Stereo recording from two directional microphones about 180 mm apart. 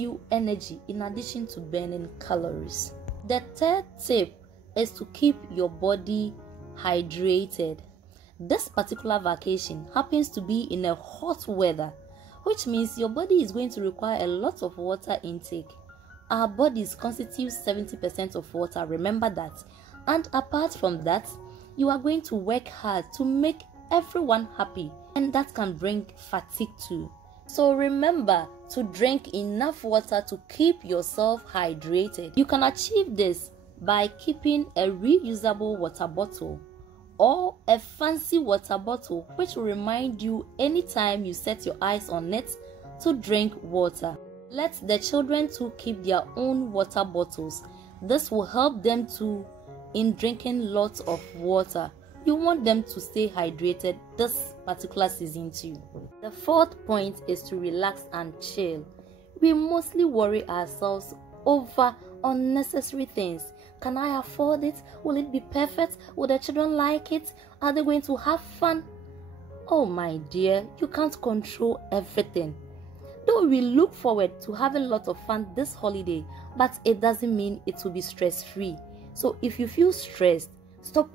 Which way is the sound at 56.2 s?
30° left (ahead or behind).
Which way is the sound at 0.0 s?
25° left (ahead or behind).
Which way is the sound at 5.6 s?
25° left (ahead or behind).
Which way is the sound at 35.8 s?
25° left (ahead or behind).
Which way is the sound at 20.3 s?
25° left (ahead or behind).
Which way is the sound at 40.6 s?
25° left (ahead or behind).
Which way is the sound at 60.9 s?
30° left (ahead or behind).